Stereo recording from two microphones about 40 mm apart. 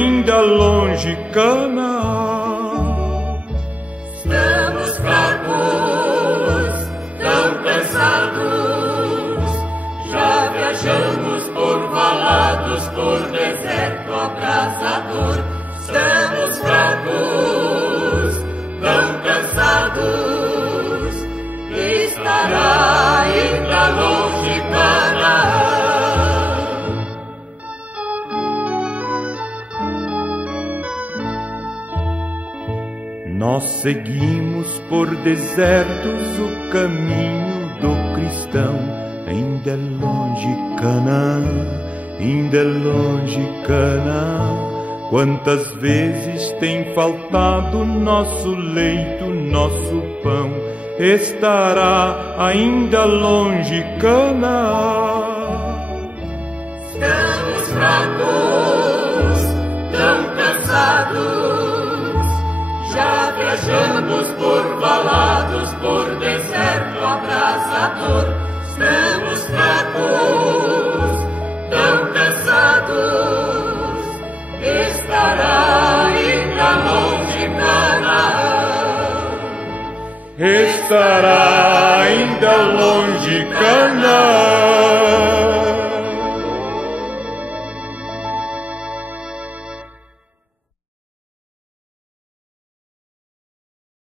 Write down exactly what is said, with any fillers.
ainda longe Canaã. Estamos fracos, tão cansados, já viajamos por valados, por deserto abrasador. Estamos fracos, tão cansados, estará ainda longe Canaã. Nós seguimos por desertos o caminho do cristão. Ainda é longe Canaã, ainda é longe Canaã. Quantas vezes tem faltado nosso leito, nosso pão. Estará ainda longe Canaã. Estamos fracos, tão cansados, já viajamos por valados, por deserto abrasador. Estamos fracos, tão cansados, estará ainda longe Canaã. Estará ainda longe Canaã.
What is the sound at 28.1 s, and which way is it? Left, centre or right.
Organ, right.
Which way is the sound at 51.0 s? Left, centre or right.
Right.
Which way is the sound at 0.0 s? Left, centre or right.
Right.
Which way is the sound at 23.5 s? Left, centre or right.
Right.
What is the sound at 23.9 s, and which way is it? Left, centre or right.
Music, right.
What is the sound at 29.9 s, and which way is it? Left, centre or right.
Music, right.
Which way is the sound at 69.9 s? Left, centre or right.
Right.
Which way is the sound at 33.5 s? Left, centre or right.
Right.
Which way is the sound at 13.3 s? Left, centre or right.
Right.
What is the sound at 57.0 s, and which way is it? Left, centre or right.
Music, right.